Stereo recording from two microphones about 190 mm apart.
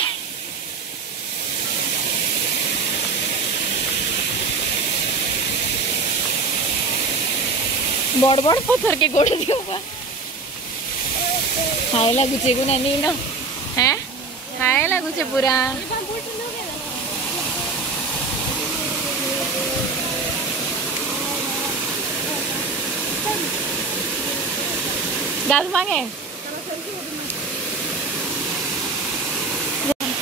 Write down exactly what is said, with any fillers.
बड़ बड़ पत्थर के गोड़े दियोगा हाय लगुचे को नहीं न हैं हाय लगुचे पूरा गाज मांगे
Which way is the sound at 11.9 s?
30° left (ahead or behind).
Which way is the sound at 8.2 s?
25° left (ahead or behind).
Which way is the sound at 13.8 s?
20° left (ahead or behind).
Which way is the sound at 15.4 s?
15° left (ahead or behind).